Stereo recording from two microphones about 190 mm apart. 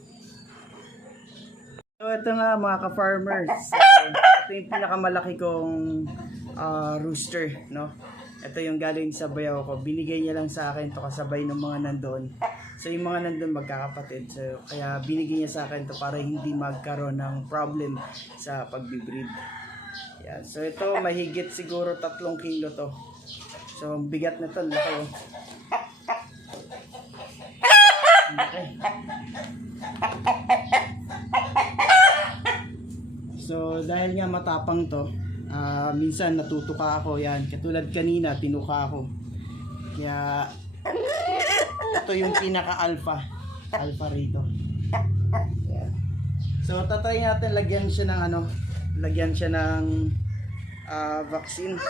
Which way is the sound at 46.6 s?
20° left (ahead or behind).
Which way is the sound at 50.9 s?
5° left (ahead or behind).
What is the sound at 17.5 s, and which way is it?
Speech, 15° left (ahead or behind).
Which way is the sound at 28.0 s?
5° right (ahead or behind).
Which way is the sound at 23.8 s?
10° left (ahead or behind).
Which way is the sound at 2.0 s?
10° left (ahead or behind).